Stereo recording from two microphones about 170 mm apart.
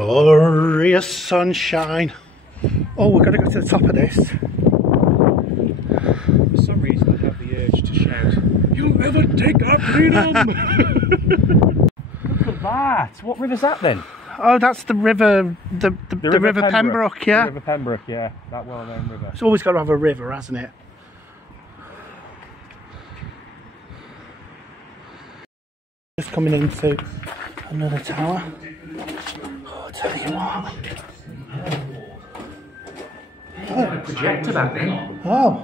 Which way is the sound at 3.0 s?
10° right (ahead or behind).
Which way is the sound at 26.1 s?
10° right (ahead or behind).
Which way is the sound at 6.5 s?
70° right (ahead or behind).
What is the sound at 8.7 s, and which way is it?
Speech, 80° right.